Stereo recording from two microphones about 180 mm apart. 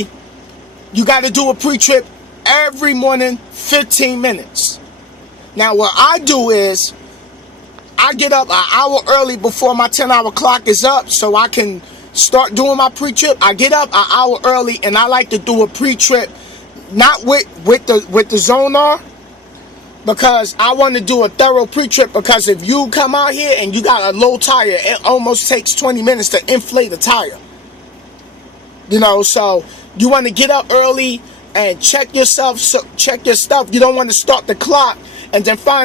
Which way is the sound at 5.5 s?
30° left (ahead or behind).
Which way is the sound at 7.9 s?
30° left (ahead or behind).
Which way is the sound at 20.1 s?
25° left (ahead or behind).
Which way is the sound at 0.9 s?
30° left (ahead or behind).